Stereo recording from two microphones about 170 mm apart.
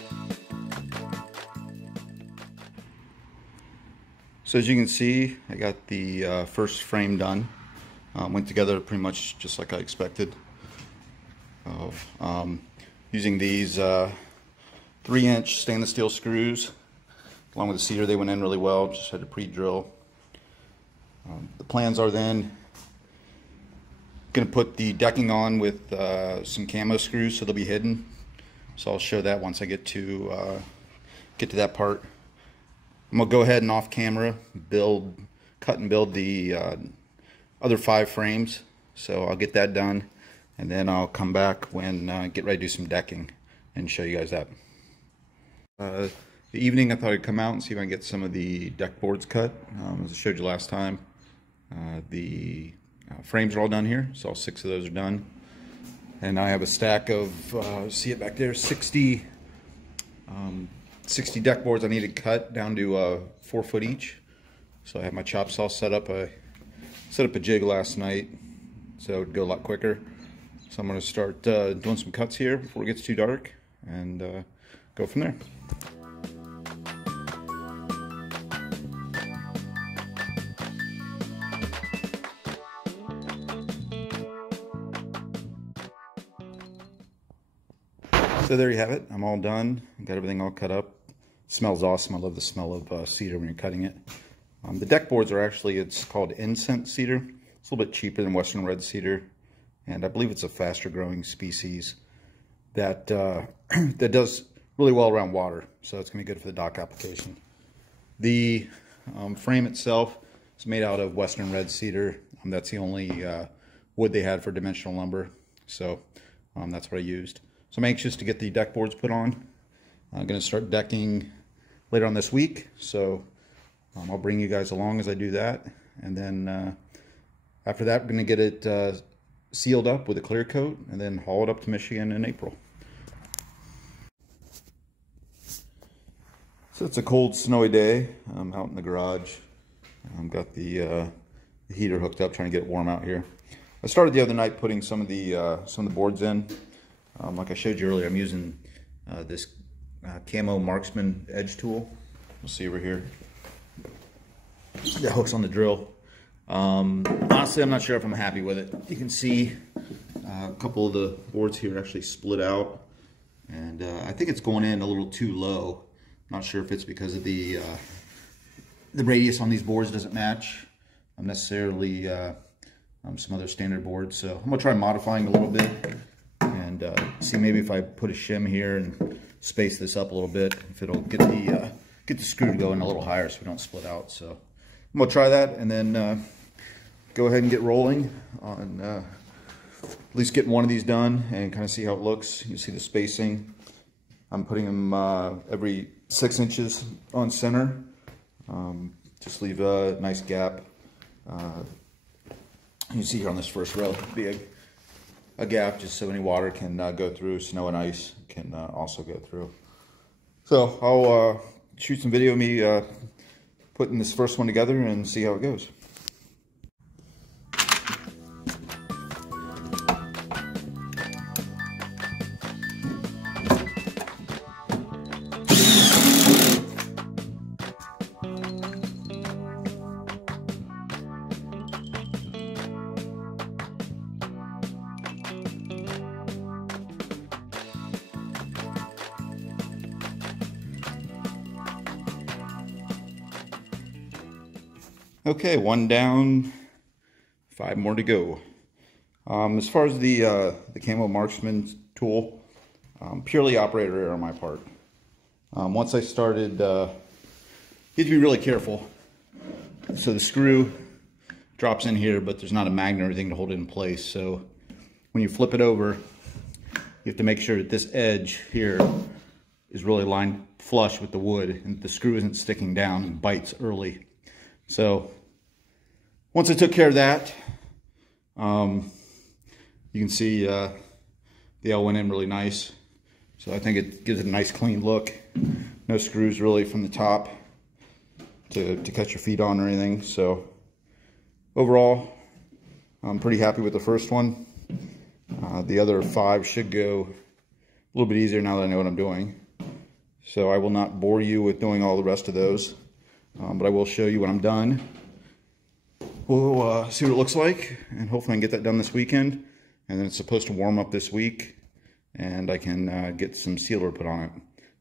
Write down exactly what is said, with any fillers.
So as you can see, I got the uh, first frame done. Um, went together pretty much just like I expected. Uh, um, using these uh, three inch stainless steel screws, along with the cedar, they went in really well. Just had to pre-drill. Um, the plans are then going to put the decking on with uh, some camo screws, so they'll be hidden. So I'll show that once I get to uh, get to that part. I'm gonna go ahead and off camera build, cut and build the uh, other five frames. So I'll get that done, and then I'll come back when uh, get ready to do some decking and show you guys that. Uh, the evening I thought I'd come out and see if I can get some of the deck boards cut. Um, as I showed you last time, uh, the uh, frames are all done here, so all six of those are done. And I have a stack of, uh, see it back there, sixty, um, sixty deck boards I need to cut down to uh, four foot each. So I have my chop saw set up. I set up a jig last night, so it would go a lot quicker. So I'm going to start uh, doing some cuts here before it gets too dark, and uh, go from there. So there you have it. I'm all done. Got everything all cut up. It smells awesome. I love the smell of uh, cedar when you're cutting it. Um, the deck boards are actually, it's called incense cedar. It's a little bit cheaper than Western red cedar, and I believe it's a faster growing species that uh, that does really well around water. So it's going to be good for the dock application. The um, frame itself is made out of Western red cedar. Um, that's the only uh, wood they had for dimensional lumber. So um, that's what I used. So I'm anxious to get the deck boards put on. I'm going to start decking later on this week, so um, I'll bring you guys along as I do that. And then uh, after that, we're going to get it uh, sealed up with a clear coat and then haul it up to Michigan in April. So it's a cold, snowy day. I'm out in the garage. I've got the, uh, the heater hooked up, trying to get it warm out here. I started the other night putting some of the uh, some of the boards in. Um, like I showed you earlier, I'm using uh, this uh, Camo Marksman edge tool. You'll see over here. That hooks on the drill. Um, honestly, I'm not sure if I'm happy with it. You can see uh, a couple of the boards here actually split out, and uh, I think it's going in a little too low. Not sure if it's because of the uh, the radius on these boards doesn't match. I'm necessarily uh, um, some other standard boards. So I'm going to try modifying a little bit and uh, see maybe if I put a shim here and space this up a little bit, if it'll get the, uh, get the screw to go in a little higher so we don't split out. So I'm going to try that and then uh, go ahead and get rolling on uh, at least getting one of these done and kind of see how it looks. You see the spacing. I'm putting them uh, every six inches on center. Um, just leave a nice gap. Uh, you see here on this first row, be a, a gap just so any water can uh, go through, snow and ice can uh, also go through. So I'll uh, shoot some video of me uh, putting this first one together and see how it goes. Okay, one down, five more to go. Um, as far as the uh, the Camo Marksman tool, um, purely operator error on my part. Um, once I started, uh, you have to be really careful. So the screw drops in here, but there's not a magnet or anything to hold it in place. So when you flip it over, you have to make sure that this edge here is really lined flush with the wood and the screw isn't sticking down and bites early. So once I took care of that, um, you can see uh, the L went in really nice. So I think it gives it a nice clean look. No screws really from the top to, to cut your feet on or anything. So overall, I'm pretty happy with the first one. Uh, the other five should go a little bit easier now that I know what I'm doing. So I will not bore you with doing all the rest of those. Um, but I will show you when I'm done. We'll uh, see what it looks like, and hopefully I can get that done this weekend. And then it's supposed to warm up this week, and I can uh, get some sealer put on it.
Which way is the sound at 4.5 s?
10° left (ahead or behind).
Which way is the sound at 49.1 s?
15° left (ahead or behind).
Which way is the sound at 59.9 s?
5° left (ahead or behind).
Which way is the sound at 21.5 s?
20° left (ahead or behind).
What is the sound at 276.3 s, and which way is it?
Speech, 10° left (ahead or behind).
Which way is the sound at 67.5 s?
5° left (ahead or behind).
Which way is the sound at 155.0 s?
20° left (ahead or behind).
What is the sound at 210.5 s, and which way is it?
Speech, 20° left (ahead or behind).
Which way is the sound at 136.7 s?
15° left (ahead or behind).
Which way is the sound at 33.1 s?
Centre (ahead or behind).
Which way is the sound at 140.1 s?
10° left (ahead or behind).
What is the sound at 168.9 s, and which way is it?
Speech, 15° left (ahead or behind).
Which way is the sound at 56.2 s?
15° left (ahead or behind).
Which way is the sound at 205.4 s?
5° left (ahead or behind).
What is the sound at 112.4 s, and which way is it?
Speech, 5° left (ahead or behind).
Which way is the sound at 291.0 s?
10° left (ahead or behind).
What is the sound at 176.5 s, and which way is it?
Speech, 15° left (ahead or behind).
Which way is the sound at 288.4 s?
10° left (ahead or behind).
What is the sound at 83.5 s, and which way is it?
Music, centre (ahead or behind).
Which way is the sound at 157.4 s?
10° left (ahead or behind).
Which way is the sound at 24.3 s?
10° left (ahead or behind).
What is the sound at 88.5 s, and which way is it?
Speech, 15° left (ahead or behind).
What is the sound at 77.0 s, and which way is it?
Music, centre (ahead or behind).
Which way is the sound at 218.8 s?
Centre (ahead or behind).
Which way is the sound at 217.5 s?
5° right (ahead or behind).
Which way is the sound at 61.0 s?
Centre (ahead or behind).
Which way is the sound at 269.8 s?
10° left (ahead or behind).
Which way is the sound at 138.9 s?
25° left (ahead or behind).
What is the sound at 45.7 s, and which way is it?
Speech, 15° left (ahead or behind).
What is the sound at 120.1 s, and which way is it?
Speech, 25° left (ahead or behind).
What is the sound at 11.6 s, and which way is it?
Speech, centre (ahead or behind).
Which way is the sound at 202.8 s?
10° left (ahead or behind).